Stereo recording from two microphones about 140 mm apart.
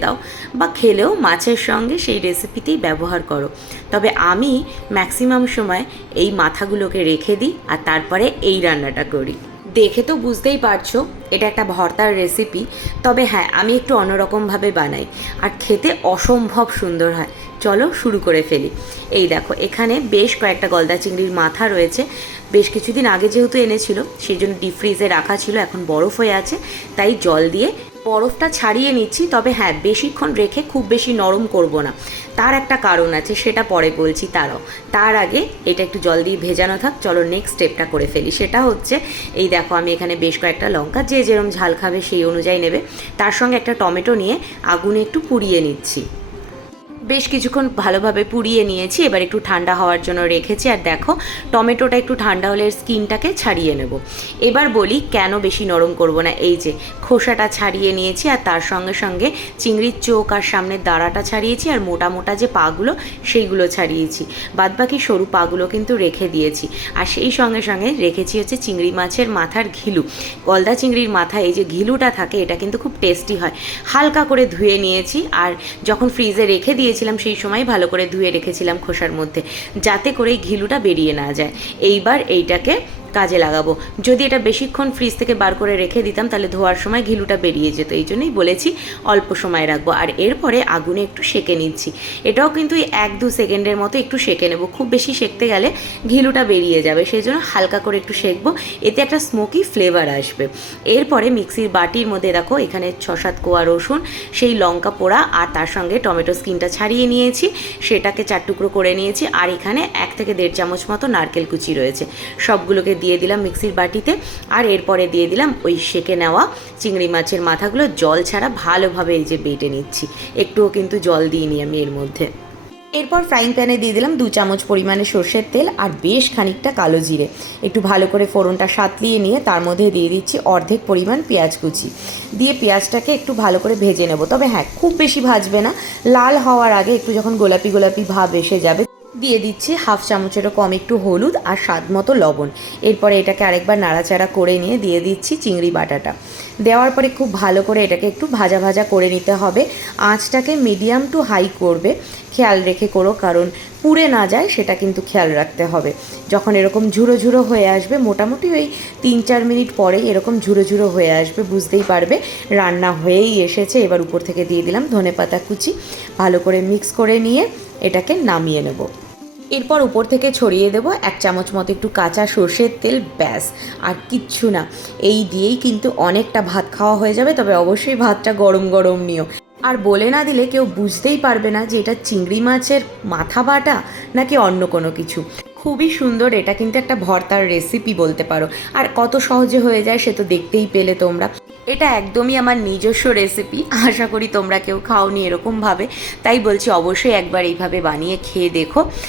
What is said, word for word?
দাও বা খেলেও মাছের সঙ্গে সেই রেসিপিতেই ব্যবহার করো। তবে আমি ম্যাক্সিমাম সময় এই মাথাগুলোকে রেখে দিই আর তারপরে এই রান্নাটা করি। দেখে তো বুঝতেই পারছো এটা একটা ভর্তার রেসিপি, তবে হ্যাঁ আমি একটু অন্যরকমভাবে বানাই আর খেতে অসম্ভব সুন্দর হয়। চলো শুরু করে ফেলি। এই দেখো এখানে বেশ কয়েকটা গলদা চিংড়ির মাথা রয়েছে। বেশ কিছুদিন আগে যেহেতু এনেছিল সেই জন্য ডিপ ফ্রিজে রাখা ছিল, এখন বরফ হয়ে আছে তাই জল দিয়ে বরফটা ছাড়িয়ে নিচ্ছি। তবে হ্যাঁ বেশিক্ষণ রেখে খুব বেশি নরম করব না, তার একটা কারণ আছে সেটা পরে বলছি। তারও তার আগে এটা একটু জল দিয়ে ভেজানো থাক। চলো নেক্সট স্টেপটা করে ফেলি। সেটা হচ্ছে এই দেখো আমি এখানে বেশ কয়েকটা লঙ্কা, যে যেরকম ঝাল খাবে সেই অনুযায়ী নেবে, তার সঙ্গে একটা টমেটো নিয়ে আগুনে একটু পুড়িয়ে নিচ্ছি। বেশ কিছুক্ষণ ভালোভাবে পুড়িয়ে নিয়েছি, এবার একটু ঠান্ডা হওয়ার জন্য রেখেছি। আর দেখো টমেটোটা একটু ঠান্ডা হলে স্কিনটাকে ছাড়িয়ে নেব। এবার বলি কেন বেশি নরম করব না। এই যে খোসাটা ছাড়িয়ে নিয়েছি আর তার সঙ্গে সঙ্গে চিংড়ির চোখ আর সামনের দাঁড়াটা ছাড়িয়েছি আর মোটা মোটা যে পাগুলো সেইগুলো ছাড়িয়েছি, বাদবাকি সরু পাগুলো কিন্তু রেখে দিয়েছি। আর সেই সঙ্গে সঙ্গে রেখেছি হচ্ছে চিংড়ি মাছের মাথার ঘিলু। গলদা চিংড়ির মাথায় এই যে ঘিলুটা থাকে এটা কিন্তু খুব টেস্টি হয়। হালকা করে ধুয়ে নিয়েছি আর যখন ফ্রিজে রেখে দিয়েছি সেই সময় ভালো করে ধুয়ে রেখেছিলাম খোসার মধ্যে, যাতে করে ঘিলুটা বেরিয়ে না যায়। এইবার এইটাকে কাজে লাগাবো। যদি এটা বেশিক্ষণ ফ্রিজ থেকে বার করে রেখে দিতাম তাহলে ধোয়ার সময় ঘিলুটা বেরিয়ে যেত, এই জন্যই বলেছি অল্প সময় রাখবো। আর এরপরে আগুনে একটু সেঁকে নিচ্ছি। এটাও কিন্তু এক দু সেকেন্ডের মতো একটু সেঁকে নেব, খুব বেশি সেঁকতে গেলে ঘিলুটা বেরিয়ে যাবে, সেই জন্য হালকা করে একটু সেঁকবো, এতে একটা স্মোকি ফ্লেভার আসবে। এরপরে মিক্সির বাটির মধ্যে দেখো এখানে ছ সাত কোয়া রসুন, সেই লঙ্কা পোড়া আর তার সঙ্গে টমেটো স্কিনটা ছাড়িয়ে নিয়েছি, সেটাকে চার টুকরো করে নিয়েছি। আর এখানে এক থেকে দেড় চামচ মতো নারকেল কুচি রয়েছে, সবগুলোকে দিয়ে দিলাম মিক্সির বাটিতে। আর এরপরে দিয়ে দিলাম ওই সেঁকে নেওয়া চিংড়ি মাছের মাথাগুলো, জল ছাড়া ভালোভাবে এই যে বেটে নিচ্ছি, একটুও কিন্তু জল দিইনি আমি এর মধ্যে। এরপর ফ্রাইং প্যানে দিয়ে দিলাম দু চামচ পরিমাণে সর্ষের তেল আর বেশ খানিকটা কালো জিরে। একটু ভালো করে ফোড়নটা সাঁতলিয়ে নিয়ে তার মধ্যে দিয়ে দিচ্ছি অর্ধেক পরিমাণ পেঁয়াজ কুচি, দিয়ে পেঁয়াজটাকে একটু ভালো করে ভেজে নেব। তবে হ্যাঁ খুব বেশি ভাজবে না, লাল হওয়ার আগে একটু যখন গোলাপি গোলাপি ভাব এসে যাবে দিয়ে দিচ্ছি হাফ চামচেরও কম একটু হলুদ আর স্বাদ মতো লবণ। এরপরে এটাকে আরেকবার নাড়াচাড়া করে নিয়ে দিয়ে দিচ্ছি চিংড়ি বাটাটা। দেওয়ার পরে খুব ভালো করে এটাকে একটু ভাজা ভাজা করে নিতে হবে। আঁচটাকে মিডিয়াম টু হাই করবে, খেয়াল রেখে করো, কারণ পুড়ে না যায় সেটা কিন্তু খেয়াল রাখতে হবে। যখন এরকম ঝুড়ো ঝুড়ো হয়ে আসবে, মোটামুটি ওই তিন চার মিনিট পরেই এরকম ঝুড়ো ঝুড়ো হয়ে আসবে, বুঝতেই পারবে রান্না হয়েই এসেছে। এবার উপর থেকে দিয়ে দিলাম ধনেপাতা কুচি, ভালো করে মিক্স করে নিয়ে এটাকে নামিয়ে নেব। এরপর উপর থেকে ছড়িয়ে দেব এক চামচ মতো একটু কাঁচা সর্ষের তেল, ব্যাস আর কিচ্ছু না। এই দিয়েই কিন্তু অনেকটা ভাত খাওয়া হয়ে যাবে। তবে অবশ্যই ভাতটা গরম গরম নিও, আর বলে না দিলে কেউ বুঝতেই পারবে না যে এটা চিংড়ি মাছের মাথা বাটা নাকি অন্য কোনো কিছু। খুবই সুন্দর, এটা কিন্তু একটা ভর্তার রেসিপি বলতে পারো। আর কত সহজে হয়ে যায় সে তো দেখতেই পেলে তোমরা। এটা একদমই আমার নিজস্ব রেসিপি, আশা করি তোমরা কেউ খাওনি এরকমভাবে, তাই বলছি অবশ্যই একবার এইভাবে বানিয়ে খেয়ে দেখো।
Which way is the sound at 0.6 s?
20° right (ahead or behind).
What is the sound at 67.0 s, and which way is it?
A woman's voice, 15° right (ahead or behind).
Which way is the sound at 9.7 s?
45° right (ahead or behind).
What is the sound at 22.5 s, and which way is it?
A woman's voice, 20° right (ahead or behind).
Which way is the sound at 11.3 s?
30° right (ahead or behind).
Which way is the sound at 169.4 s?
30° right (ahead or behind).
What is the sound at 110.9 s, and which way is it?
A woman's voice, 15° right (ahead or behind).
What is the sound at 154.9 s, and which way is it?
Speech, 25° right (ahead or behind).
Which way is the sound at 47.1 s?
20° right (ahead or behind).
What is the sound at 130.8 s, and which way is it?
Speech, 25° right (ahead or behind).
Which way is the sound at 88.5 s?
15° right (ahead or behind).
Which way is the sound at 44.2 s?
20° right (ahead or behind).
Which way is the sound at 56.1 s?
15° right (ahead or behind).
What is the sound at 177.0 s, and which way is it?
A woman's voice, 30° right (ahead or behind).